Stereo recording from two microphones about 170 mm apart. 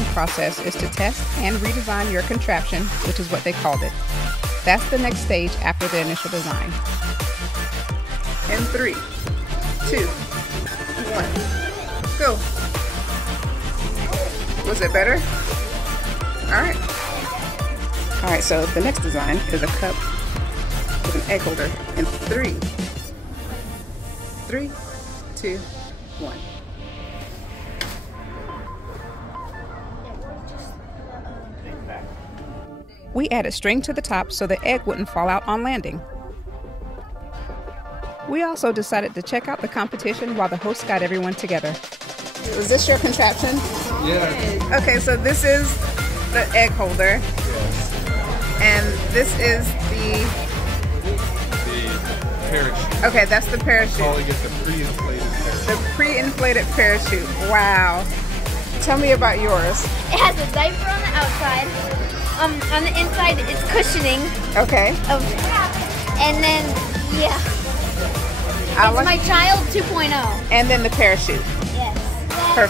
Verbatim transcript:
process is to test and redesign your contraption, which is what they called it. That's the next stage after the initial design. In three, two, one, go. Was it better? All right. All right, so the next design is a cup with an egg holder in three, three, two, one. We added string to the top so the egg wouldn't fall out on landing. We also decided to check out the competition while the host got everyone together. Was this your contraption? Yeah. Okay, so this is the egg holder. Yes. And this is the... The parachute. Okay, that's the parachute. Calling it the pre-inflated parachute. The pre-inflated parachute. Wow. Tell me about yours. It has a diaper on the outside. Um, on the inside, it's cushioning. Okay. Of, and then, yeah. It's like my child two point oh. And then the parachute. Yes.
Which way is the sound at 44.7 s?
20° left (ahead or behind).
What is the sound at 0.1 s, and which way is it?
Speech, centre (ahead or behind).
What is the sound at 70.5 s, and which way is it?
Speech, 10° left (ahead or behind).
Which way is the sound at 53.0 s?
5° left (ahead or behind).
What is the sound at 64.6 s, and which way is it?
Speech, 15° left (ahead or behind).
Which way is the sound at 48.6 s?
Centre (ahead or behind).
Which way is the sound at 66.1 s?
Centre (ahead or behind).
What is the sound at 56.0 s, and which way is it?
Speech, 10° left (ahead or behind).